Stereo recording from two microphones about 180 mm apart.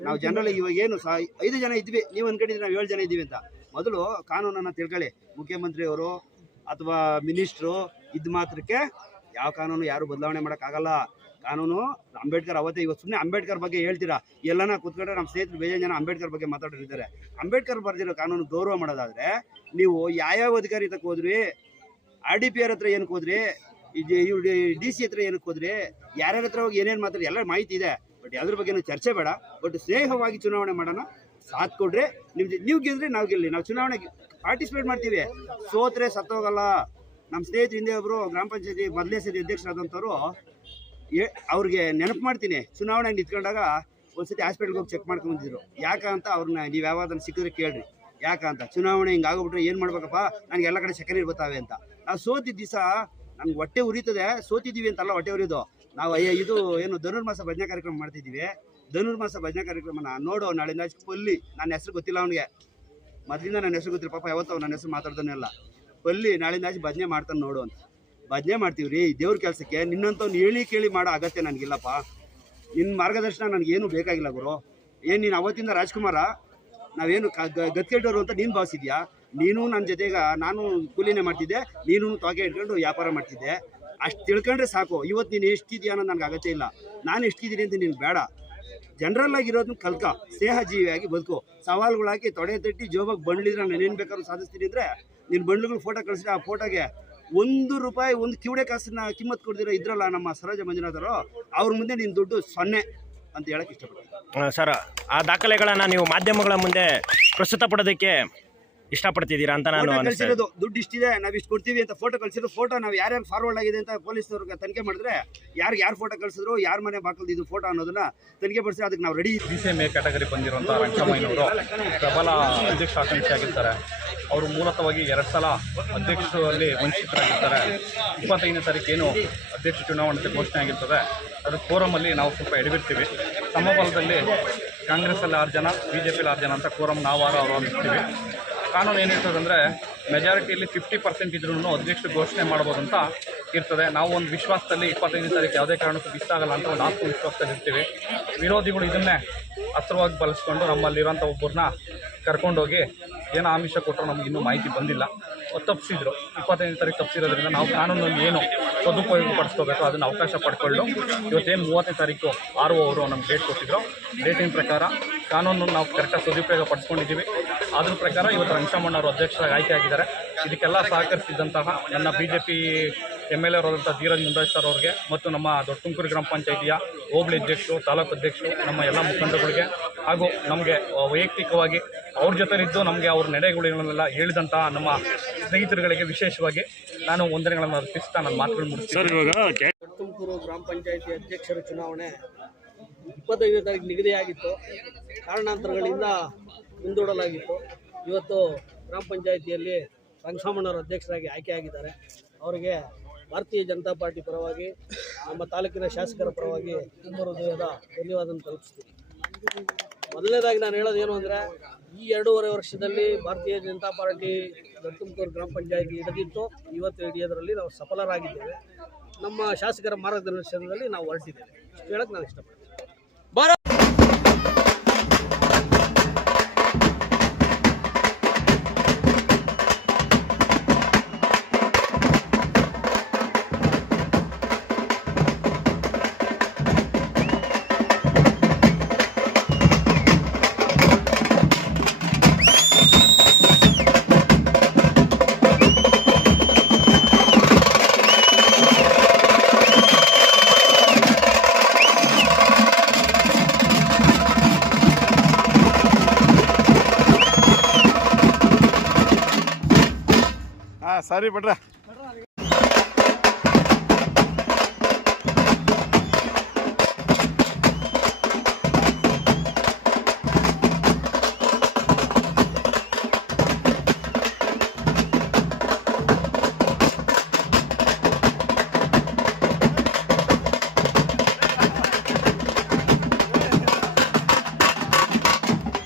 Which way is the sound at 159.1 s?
15° left (ahead or behind).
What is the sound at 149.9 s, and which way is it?
A man's voice, 25° left (ahead or behind).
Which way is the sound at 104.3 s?
10° left (ahead or behind).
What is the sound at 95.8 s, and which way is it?
A man's voice, centre (ahead or behind).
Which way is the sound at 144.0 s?
20° left (ahead or behind).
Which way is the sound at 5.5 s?
20° left (ahead or behind).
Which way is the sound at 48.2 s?
Centre (ahead or behind).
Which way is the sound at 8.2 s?
5° left (ahead or behind).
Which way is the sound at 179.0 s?
30° left (ahead or behind).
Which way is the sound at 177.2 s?
25° left (ahead or behind).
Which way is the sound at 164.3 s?
15° left (ahead or behind).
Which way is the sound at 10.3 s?
5° left (ahead or behind).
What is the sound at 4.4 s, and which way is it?
A man's voice, 10° left (ahead or behind).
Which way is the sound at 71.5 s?
5° left (ahead or behind).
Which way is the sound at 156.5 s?
15° left (ahead or behind).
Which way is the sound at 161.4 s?
20° left (ahead or behind).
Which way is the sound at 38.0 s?
5° left (ahead or behind).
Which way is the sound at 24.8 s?
60° right (ahead or behind).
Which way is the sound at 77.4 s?
5° left (ahead or behind).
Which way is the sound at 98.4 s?
Centre (ahead or behind).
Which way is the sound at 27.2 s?
5° left (ahead or behind).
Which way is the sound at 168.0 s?
15° left (ahead or behind).